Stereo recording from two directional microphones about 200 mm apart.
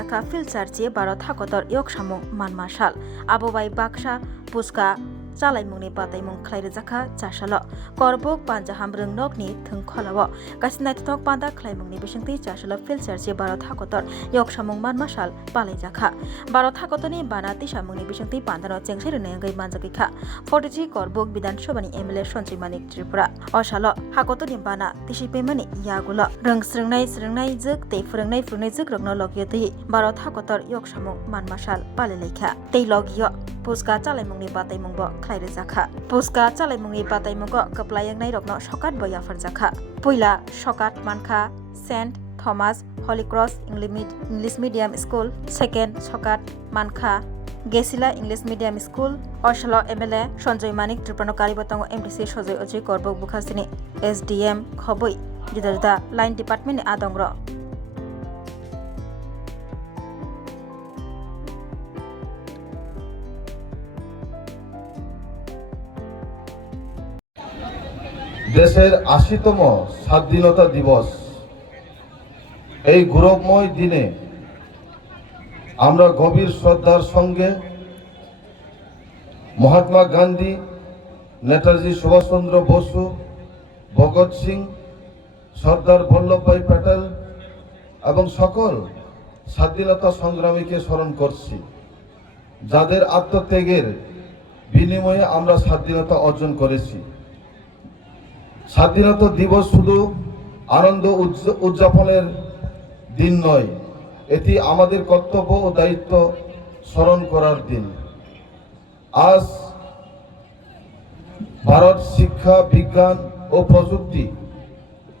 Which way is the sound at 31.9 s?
10° right (ahead or behind).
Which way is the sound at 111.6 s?
45° left (ahead or behind).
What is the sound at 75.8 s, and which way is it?
A man's voice, 45° left (ahead or behind).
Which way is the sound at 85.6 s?
45° left (ahead or behind).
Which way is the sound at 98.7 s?
45° left (ahead or behind).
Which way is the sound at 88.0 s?
45° left (ahead or behind).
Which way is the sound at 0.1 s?
5° right (ahead or behind).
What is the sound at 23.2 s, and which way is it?
Speech, 10° right (ahead or behind).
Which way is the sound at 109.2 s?
45° left (ahead or behind).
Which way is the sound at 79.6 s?
45° left (ahead or behind).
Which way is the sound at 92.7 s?
45° left (ahead or behind).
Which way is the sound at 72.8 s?
45° left (ahead or behind).